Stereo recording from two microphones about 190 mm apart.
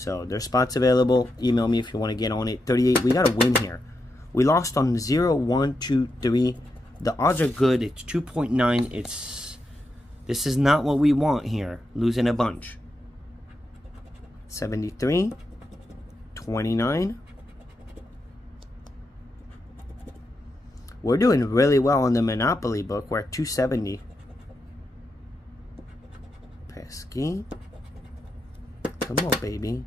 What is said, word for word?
So there's spots available. Email me if you want to get on it. thirty-eight. We got a win here. We lost on zero, one, two, three. The odds are good. It's two point nine. It's this is not what we want here. Losing a bunch. seventy-three, twenty-nine. We're doing really well on the Monopoly book. We're at two seventy. Pesky. Come on, baby.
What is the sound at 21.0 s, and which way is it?
Speech, 20° left (ahead or behind).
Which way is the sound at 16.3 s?
15° left (ahead or behind).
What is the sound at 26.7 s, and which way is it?
Speech, 15° left (ahead or behind).